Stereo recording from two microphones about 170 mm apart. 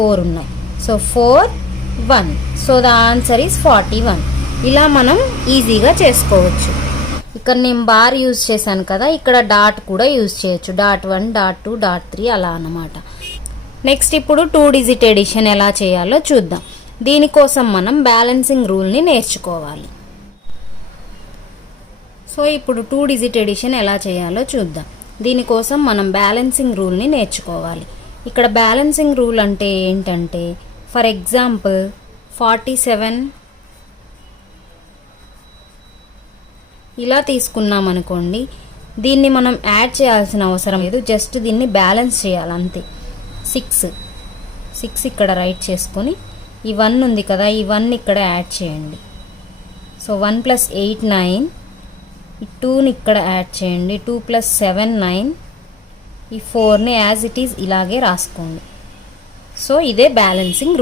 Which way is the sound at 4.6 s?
40° left (ahead or behind).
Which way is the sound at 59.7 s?
35° left (ahead or behind).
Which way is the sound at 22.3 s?
40° left (ahead or behind).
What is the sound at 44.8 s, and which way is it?
Speech, 35° left (ahead or behind).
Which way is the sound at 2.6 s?
30° left (ahead or behind).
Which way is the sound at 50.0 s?
35° left (ahead or behind).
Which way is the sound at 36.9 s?
35° left (ahead or behind).